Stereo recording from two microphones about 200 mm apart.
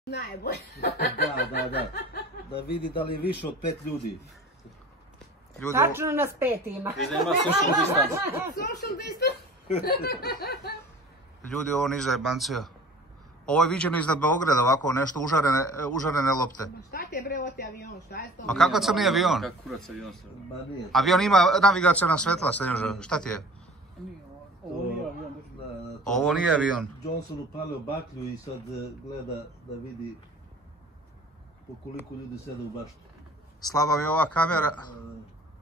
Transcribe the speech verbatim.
Najbolje. Da, da, da. Da vidi da li je više od pet ljudi. Tačno nas pet ima. I da ima social distance. Social distance. Ljudi, ovo niza je bancija. Ovo je viđeno iznad Beograda, ovako nešto užarene, užarene lopte. Šta ti je bre ovo ti avion, šta je to? Ma kako crni avion? Kako kurac avion se? Avion ima navigacijona svetla, Senjoža, šta ti je? Ovo nije avion. Johnson upalio baklju i sad gleda da vidi po koliko ljudi sede u baštu. Slaba mi ova kamera.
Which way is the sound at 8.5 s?
55° left (ahead or behind).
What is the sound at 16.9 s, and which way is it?
Laughter, 45° left (ahead or behind).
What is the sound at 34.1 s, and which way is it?
Speech, 5° left (ahead or behind).